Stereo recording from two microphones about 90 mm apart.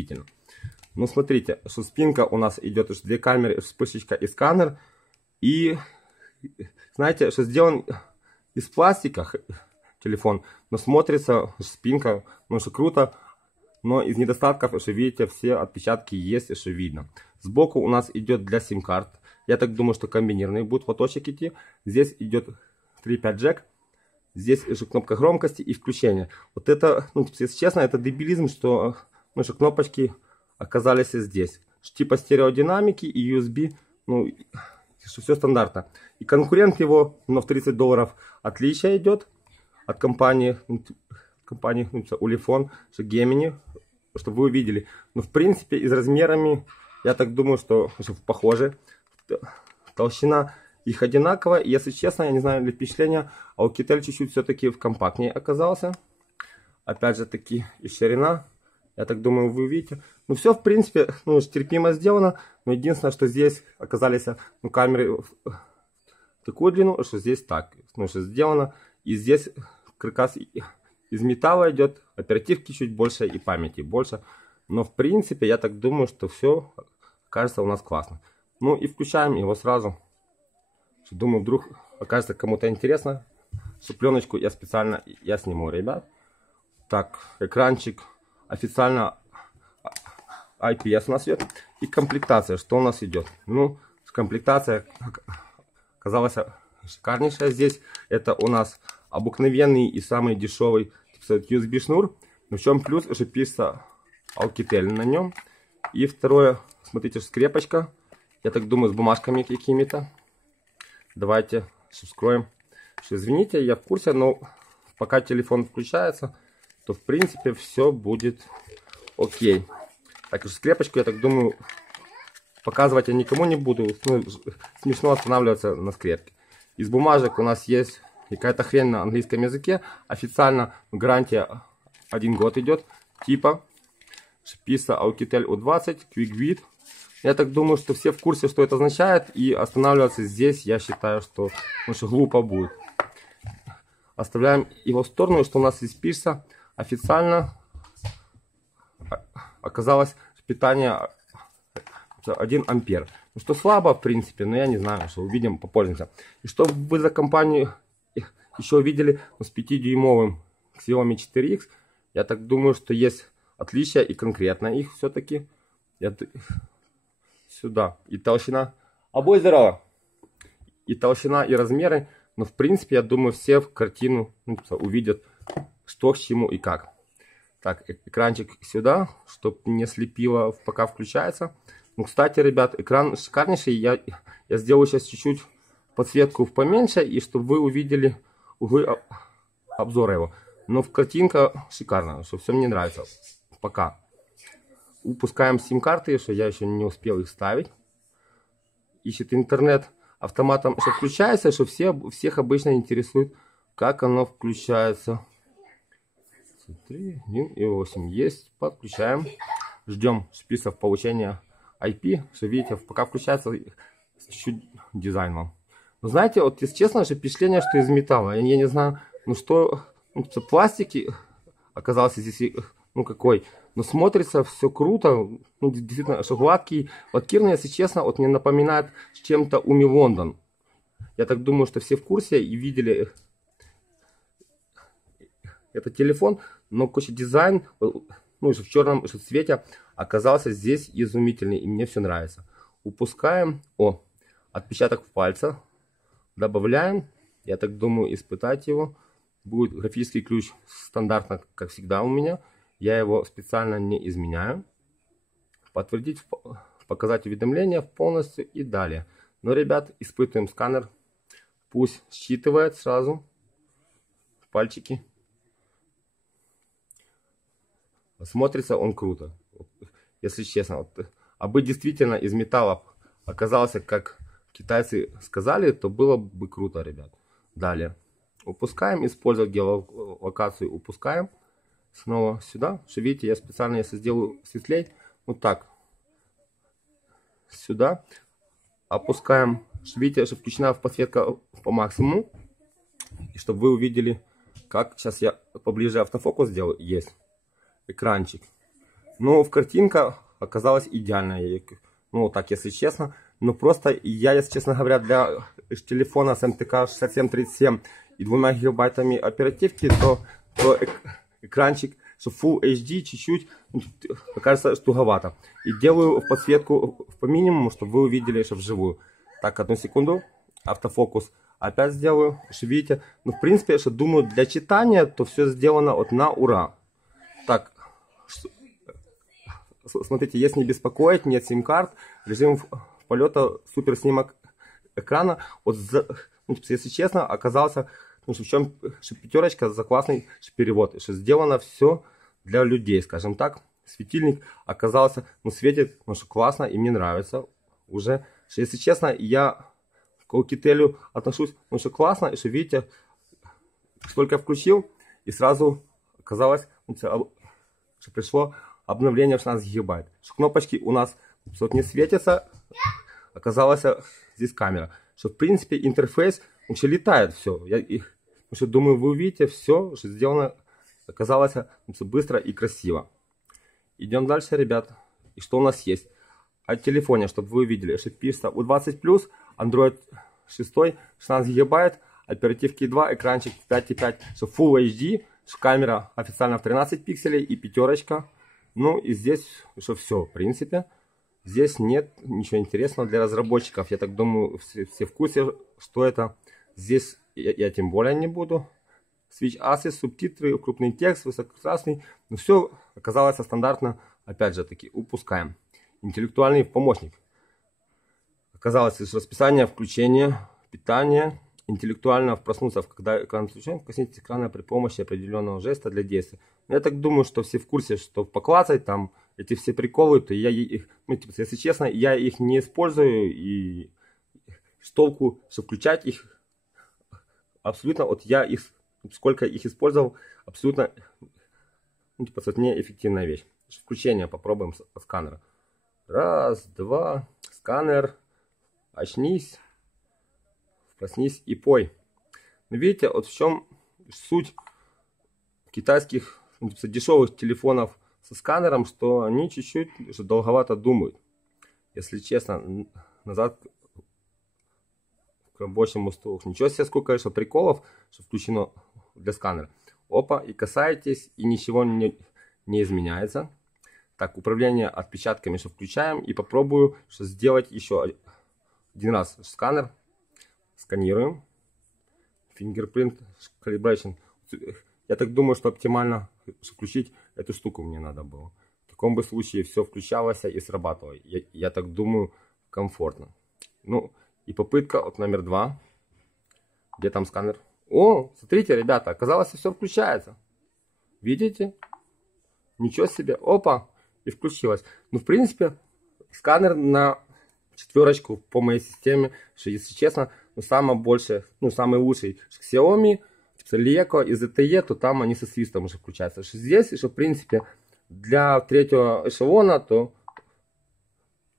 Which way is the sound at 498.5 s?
15° right (ahead or behind).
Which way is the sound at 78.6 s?
20° right (ahead or behind).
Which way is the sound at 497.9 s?
Centre (ahead or behind).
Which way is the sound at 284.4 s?
20° right (ahead or behind).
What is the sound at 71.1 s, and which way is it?
Speech, 5° right (ahead or behind).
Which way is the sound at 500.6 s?
20° right (ahead or behind).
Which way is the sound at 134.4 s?
15° right (ahead or behind).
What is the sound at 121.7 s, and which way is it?
Babbling, 30° left (ahead or behind).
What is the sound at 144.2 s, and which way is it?
Speech, 5° right (ahead or behind).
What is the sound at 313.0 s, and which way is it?
Speech, 5° right (ahead or behind).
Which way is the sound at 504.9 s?
10° right (ahead or behind).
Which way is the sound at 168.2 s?
Centre (ahead or behind).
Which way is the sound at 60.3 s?
Centre (ahead or behind).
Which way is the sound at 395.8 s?
5° right (ahead or behind).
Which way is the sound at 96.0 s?
Centre (ahead or behind).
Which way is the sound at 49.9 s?
Centre (ahead or behind).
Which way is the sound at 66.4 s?
10° right (ahead or behind).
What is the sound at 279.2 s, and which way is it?
Speech, 5° right (ahead or behind).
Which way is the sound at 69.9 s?
10° right (ahead or behind).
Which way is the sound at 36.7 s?
20° right (ahead or behind).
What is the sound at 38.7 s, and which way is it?
Speech, 5° right (ahead or behind).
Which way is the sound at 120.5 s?
5° right (ahead or behind).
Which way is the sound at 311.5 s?
20° right (ahead or behind).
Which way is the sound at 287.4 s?
Centre (ahead or behind).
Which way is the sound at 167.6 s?
15° right (ahead or behind).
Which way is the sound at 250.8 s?
15° right (ahead or behind).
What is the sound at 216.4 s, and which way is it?
Speech, 5° right (ahead or behind).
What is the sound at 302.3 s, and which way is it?
Speech, 30° right (ahead or behind).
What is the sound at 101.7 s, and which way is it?
Speech, 15° right (ahead or behind).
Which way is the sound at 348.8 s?
10° right (ahead or behind).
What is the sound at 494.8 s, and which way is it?
Speech, 10° right (ahead or behind).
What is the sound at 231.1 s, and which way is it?
Speech, 20° right (ahead or behind).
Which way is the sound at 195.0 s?
5° right (ahead or behind).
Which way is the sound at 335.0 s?
5° right (ahead or behind).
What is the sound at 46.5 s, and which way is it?
Speech, 30° right (ahead or behind).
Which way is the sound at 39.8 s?
15° right (ahead or behind).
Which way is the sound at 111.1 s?
10° right (ahead or behind).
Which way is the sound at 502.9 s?
80° right.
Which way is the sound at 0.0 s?
Centre (ahead or behind).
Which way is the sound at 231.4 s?
5° right (ahead or behind).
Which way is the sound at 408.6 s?
Centre (ahead or behind).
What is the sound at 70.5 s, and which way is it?
Speech, 20° right (ahead or behind).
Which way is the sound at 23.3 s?
15° right (ahead or behind).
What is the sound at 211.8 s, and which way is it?
Speech, 10° right (ahead or behind).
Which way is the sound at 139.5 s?
5° right (ahead or behind).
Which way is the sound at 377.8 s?
20° right (ahead or behind).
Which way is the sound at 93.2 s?
10° right (ahead or behind).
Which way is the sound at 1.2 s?
20° right (ahead or behind).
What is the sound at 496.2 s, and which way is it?
Speech, 30° right (ahead or behind).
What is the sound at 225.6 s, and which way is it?
Speech, 15° right (ahead or behind).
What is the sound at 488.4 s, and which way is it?
Speech, 10° right (ahead or behind).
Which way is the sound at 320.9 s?
30° right (ahead or behind).